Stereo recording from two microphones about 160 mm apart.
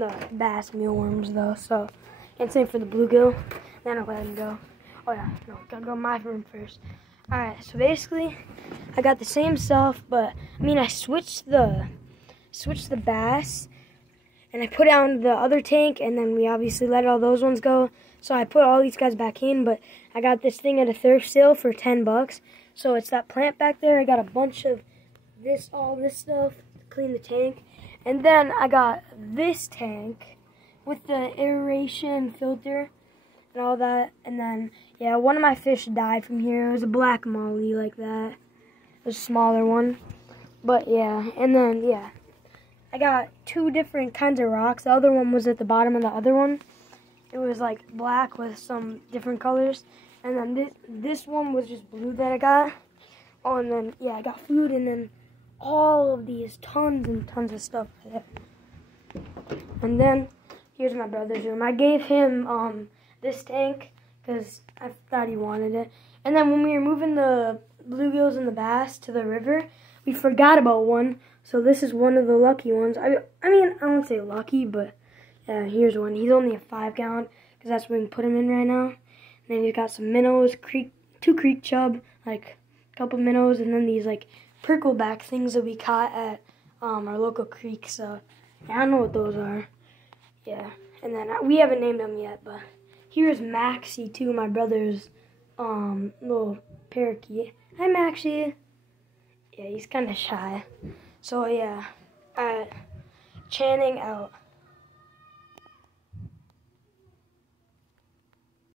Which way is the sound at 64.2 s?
15° right (ahead or behind).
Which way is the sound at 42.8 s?
20° left (ahead or behind).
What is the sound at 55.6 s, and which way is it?
A woman's voice, 40° left (ahead or behind).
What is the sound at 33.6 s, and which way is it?
A woman's voice, 25° left (ahead or behind).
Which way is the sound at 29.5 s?
15° left (ahead or behind).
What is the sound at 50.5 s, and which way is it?
A woman's voice, 35° left (ahead or behind).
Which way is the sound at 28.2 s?
10° right (ahead or behind).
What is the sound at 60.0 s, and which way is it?
Speech, 25° left (ahead or behind).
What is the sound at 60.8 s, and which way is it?
Speech, 15° left (ahead or behind).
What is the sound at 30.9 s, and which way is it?
Speech, 30° left (ahead or behind).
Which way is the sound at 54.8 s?
55° left (ahead or behind).